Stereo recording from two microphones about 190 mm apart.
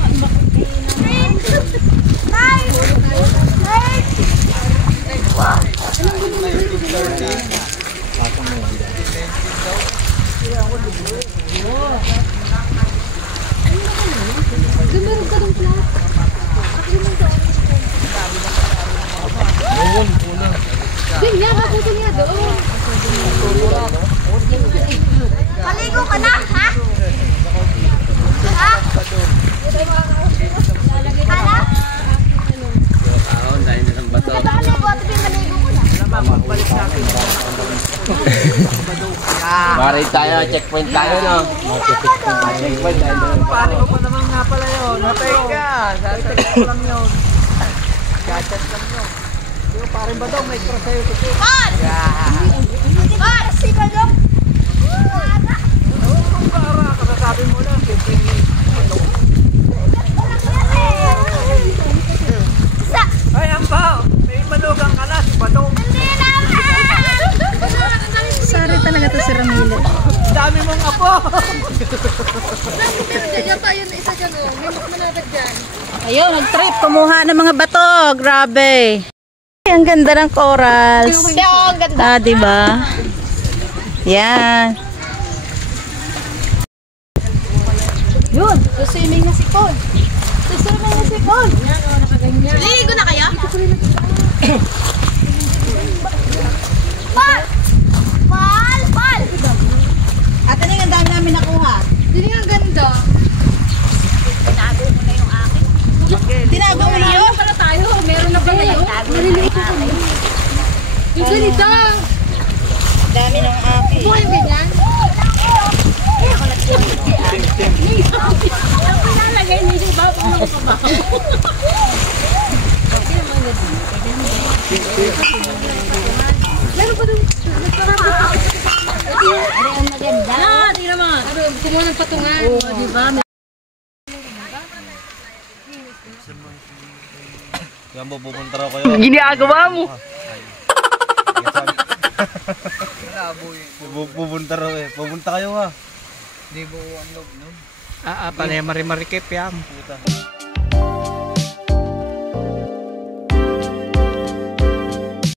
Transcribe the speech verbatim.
Paligo ka na, ha? Ha? Hala? Taon, dahil na ng bato. Paligo ko na. Wala ba, magbalik sa akin. Bari tayo, checkpoint tayo, no? Checkpoint tayo. Pari ko pa naman nga pala yun. Napay ka. Sasakit lang yun. Gachat lang yun. Pero parang ba daw, may cross sa'yo ito. Man! Man! Si Badong! Para! Oo, kung para. Kasasabi mo lang. Ay, Ampaw! May malugang ka na, si Badong. Hindi naman! Sorry talaga to si Ramilo. Dami mong apo! Diyan tayo na isa dyan, oh. May manatag dyan. Ayun, nag-trip. Kumuha ng mga bato. Grabe. Ang ganda ng corals. Ang ganda. Ah, diba? Yan. Yun. Suswimming na si Paul. Suswimming na si Paul. Yan, o, nakaganyan. Liligo na kaya? Paul! Paul! Paul! Ate, ang ganda namin nakuha. Hindi nga ganda. Tinago mo na yung akin. Tinago mo na yun? Pala tayo. Meron na ba na yun? Maliliit ko na yun. Yung ganito. Dami ng akin. Buhay yung ganyan? Ako nagsimit. Ang pinalagay niya yung babang ng kabaw. Meron pa doon. Ano ang maganda? Ah, tingnan mo. Kumuha ng patungan. Oo, diba? Yan mo, pupunta raw kayo. Ginagawa mo. Pupunta raw eh. Pupunta kayo ha. Hindi mo ang loob nun. Ah, ah, panay marimarikip yan. Puta.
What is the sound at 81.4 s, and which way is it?
Speech, 25° left (ahead or behind).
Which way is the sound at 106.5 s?
40° right (ahead or behind).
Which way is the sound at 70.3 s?
10° right (ahead or behind).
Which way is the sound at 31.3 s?
5° left (ahead or behind).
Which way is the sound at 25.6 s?
5° left (ahead or behind).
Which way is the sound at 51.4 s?
5° left (ahead or behind).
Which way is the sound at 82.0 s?
5° right (ahead or behind).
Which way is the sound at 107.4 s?
60° right (ahead or behind).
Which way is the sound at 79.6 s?
10° right (ahead or behind).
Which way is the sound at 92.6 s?
70° left (ahead or behind).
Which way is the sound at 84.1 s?
5° right (ahead or behind).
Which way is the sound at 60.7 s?
5° right (ahead or behind).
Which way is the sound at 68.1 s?
60° right (ahead or behind).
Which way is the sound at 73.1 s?
65° right (ahead or behind).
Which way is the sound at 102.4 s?
55° right (ahead or behind).